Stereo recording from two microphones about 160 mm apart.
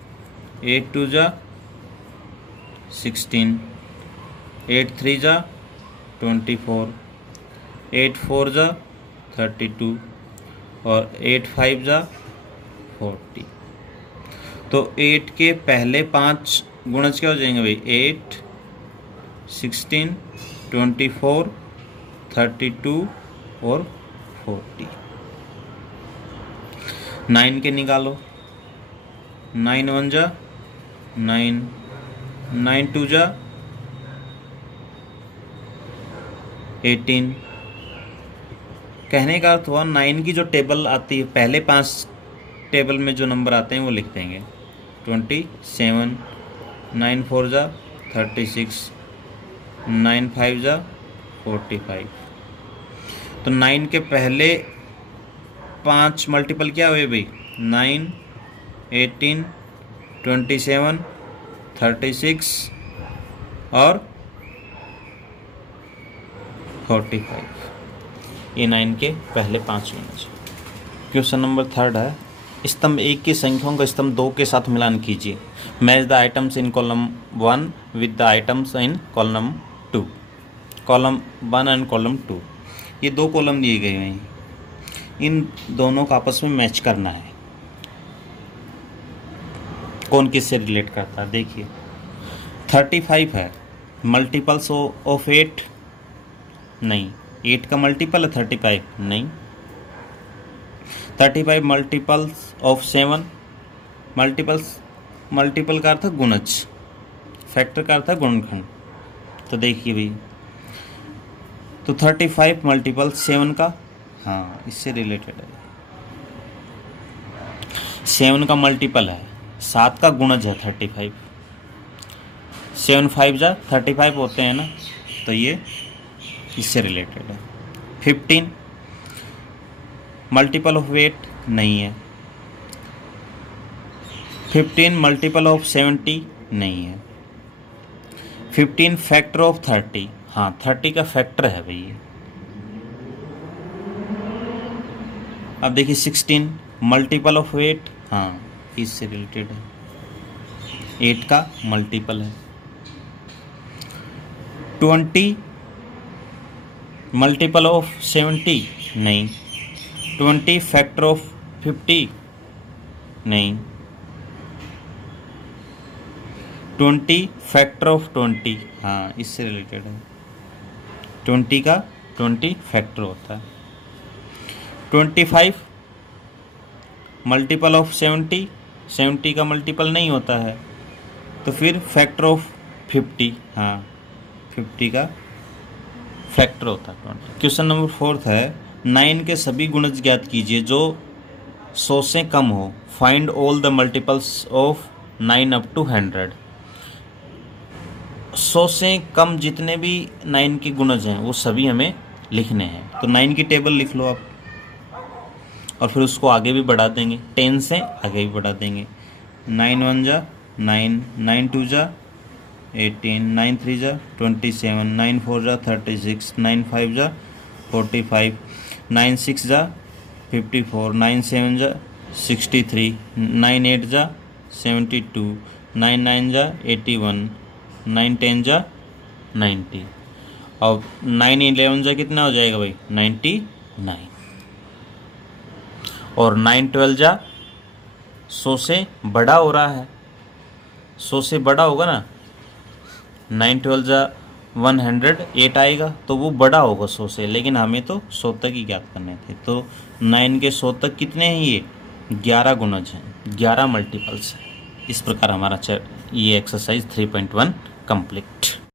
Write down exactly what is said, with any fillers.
Eight to जा sixteen, eight three जा twenty four, eight four जा थर्टी टू और एट फाइव जा फोर्टी। तो एट के पहले पाँच गुणज क्या हो जाएंगे भाई? Eight, sixteen, twenty four, thirty two और फोर्टी। नाइन के निकालो, नाइन वन जा नाइन, नाइन टू जा एटीन। कहने का अर्थ हुआ नाइन की जो टेबल आती है, पहले पांच टेबल में जो नंबर आते हैं वो लिख देंगे। ट्वेंटी सेवन, नाइन फोर जा थर्टी सिक्स, नाइन फाइव जा फोर्टी फाइव। तो नाइन के पहले पांच मल्टीपल क्या हुए भाई? Nine, eighteen, twenty seven, thirty six और फोर्टी फाइव। ये नाइन के पहले पाँच गुणज। क्वेश्चन नंबर थर्ड है, स्तंभ एक की संख्याओं का स्तंभ दो के साथ मिलान कीजिए। Match the items in column one with the items in column to. Column one and column to, ये दो कॉलम दिए गए हैं, इन दोनों का आपस में मैच करना है। कौन किससे रिलेट करता है? देखिए, थर्टी फाइव है, मल्टीपल्स ऑफ एट नहीं, एट का मल्टीपल है थर्टी फाइव नहीं। Thirty five multiples of seven, multiples multiple का अर्थ गुणज, फैक्टर का अर्थ है गुणनखंड। तो देखिए भाई, तो थर्टी फाइव मल्टीपल सेवन का, हाँ इससे रिलेटेड है। सेवन का मल्टीपल है, सात का गुणज है थर्टी फाइव। सेवन फाइव जा थर्टी फाइव होते हैं ना, तो ये इससे रिलेटेड है। फिफ्टीन मल्टीपल ऑफ एट नहीं है। फिफ्टीन मल्टीपल ऑफ सेवेंटी नहीं है। फिफ्टीन फैक्टर ऑफ थर्टी, हाँ थर्टी का फैक्टर है भाई। अब देखिए सिक्सटीन मल्टीपल ऑफ एट, हाँ इससे रिलेटेड है, एट का मल्टीपल है। ट्वेंटी मल्टीपल ऑफ सेवेंटी नहीं। ट्वेंटी फैक्टर ऑफ फिफ्टी नहीं। ट्वेंटी फैक्टर ऑफ ट्वेंटी, हाँ इससे रिलेटेड है, ट्वेंटी का ट्वेंटी फैक्टर होता है। Twenty five multiple of seventy, seventy का मल्टीपल नहीं होता है, तो फिर फैक्टर ऑफ फिफ्टी, हाँ फिफ्टी का फैक्टर होता है ट्वेंटी। क्वेश्चन नंबर फोर्थ है, नाइन के सभी गुणज ज्ञात कीजिए जो सौ से कम हो। Find all the multiples of nine up two hundred. सौ से कम जितने भी नाइन के गुणज हैं वो सभी हमें लिखने हैं। तो नाइन की टेबल लिख लो आप, और फिर उसको आगे भी बढ़ा देंगे, टेन से आगे भी बढ़ा देंगे। नाइन वन जा नाइन, नाइन टू जा एटीन, नाइन थ्री जा ट्वेंटी सेवन, नाइन फोर जा थर्टी सिक्स, नाइन फाइव जा फोर्टी फाइव, नाइन सिक्स जा फिफ्टी फोर, नाइन सेवन जा सिक्सटी थ्री, नाइन एट जा सेवेंटी टू, नाइन नाइन जा eighty one, nine ten जा ninety, और nine eleven जा कितना हो जाएगा भाई? Ninety nine. और नाइन ट्वेल्व जा सौ से बड़ा हो रहा है, सौ से बड़ा होगा ना, नाइन ट्वेल्व जा वन हंड्रेड एट आएगा, तो वो बड़ा होगा सौ से, लेकिन हमें तो सौ तक ही ज्ञात करने थे। तो नाइन के सौ तक कितने हैं? ये ग्यारह गुणज हैं, ग्यारह मल्टीपल्स हैं। इस प्रकार हमारा ये exercise three point one complete.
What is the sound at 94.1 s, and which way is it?
A man's voice, 50° left (ahead or behind).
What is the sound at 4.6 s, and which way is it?
Speech, 80° left.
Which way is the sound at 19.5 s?
80° left.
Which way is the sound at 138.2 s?
55° left (ahead or behind).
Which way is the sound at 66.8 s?
75° left (ahead or behind).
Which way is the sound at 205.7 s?
50° left (ahead or behind).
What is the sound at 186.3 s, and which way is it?
A man's voice, 40° left (ahead or behind).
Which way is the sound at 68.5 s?
45° left (ahead or behind).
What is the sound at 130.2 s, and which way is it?
A man's voice, 55° left (ahead or behind).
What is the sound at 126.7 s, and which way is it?
A man's voice, 55° left (ahead or behind).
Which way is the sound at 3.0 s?
75° left (ahead or behind).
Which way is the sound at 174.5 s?
55° left (ahead or behind).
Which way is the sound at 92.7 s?
50° left (ahead or behind).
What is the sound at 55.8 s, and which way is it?
Speech, 80° left.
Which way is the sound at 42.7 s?
75° left (ahead or behind).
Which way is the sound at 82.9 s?
75° left (ahead or behind).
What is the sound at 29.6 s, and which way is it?
Speech, 80° left.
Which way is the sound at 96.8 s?
40° left (ahead or behind).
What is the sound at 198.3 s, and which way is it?
Speech, 40° left (ahead or behind).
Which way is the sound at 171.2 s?
55° left (ahead or behind).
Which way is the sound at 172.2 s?
35° left (ahead or behind).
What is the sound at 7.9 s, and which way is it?
Speech, 75° left (ahead or behind).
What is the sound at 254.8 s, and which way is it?
Speech, 50° left (ahead or behind).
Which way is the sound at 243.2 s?
30° left (ahead or behind).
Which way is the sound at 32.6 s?
75° left (ahead or behind).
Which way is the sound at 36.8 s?
70° left (ahead or behind).